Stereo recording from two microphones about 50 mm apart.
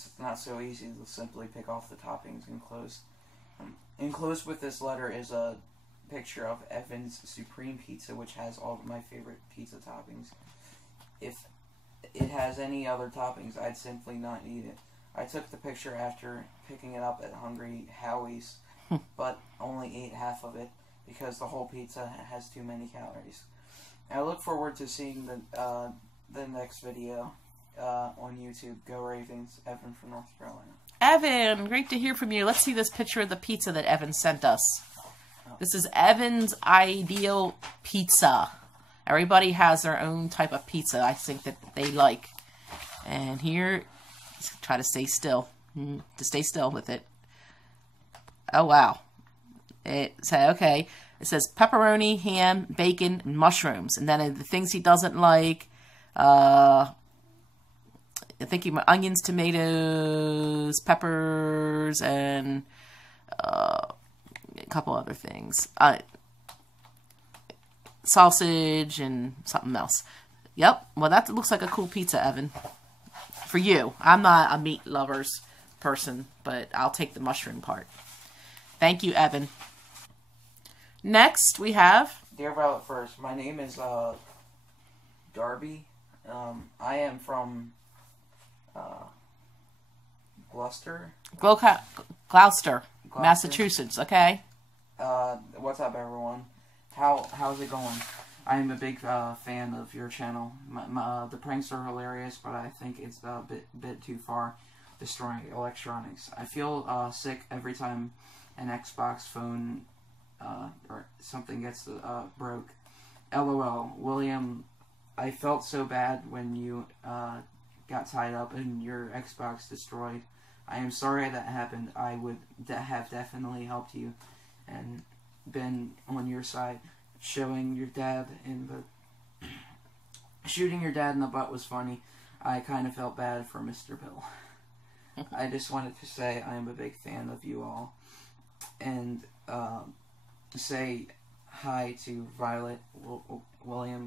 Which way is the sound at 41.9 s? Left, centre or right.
Centre.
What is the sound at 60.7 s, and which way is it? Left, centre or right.
Speech, centre.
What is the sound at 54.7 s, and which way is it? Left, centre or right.
Speech, centre.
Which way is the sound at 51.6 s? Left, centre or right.
Centre.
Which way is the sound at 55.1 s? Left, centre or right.
Centre.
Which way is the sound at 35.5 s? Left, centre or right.
Centre.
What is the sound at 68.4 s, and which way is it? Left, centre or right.
Speech, centre.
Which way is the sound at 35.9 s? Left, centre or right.
Centre.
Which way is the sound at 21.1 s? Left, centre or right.
Centre.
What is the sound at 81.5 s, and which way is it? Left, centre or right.
Speech, centre.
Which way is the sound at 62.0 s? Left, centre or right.
Centre.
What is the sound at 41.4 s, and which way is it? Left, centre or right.
Speech, centre.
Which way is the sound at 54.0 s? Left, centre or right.
Centre.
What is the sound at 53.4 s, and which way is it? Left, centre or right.
Speech, centre.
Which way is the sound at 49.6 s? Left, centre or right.
Centre.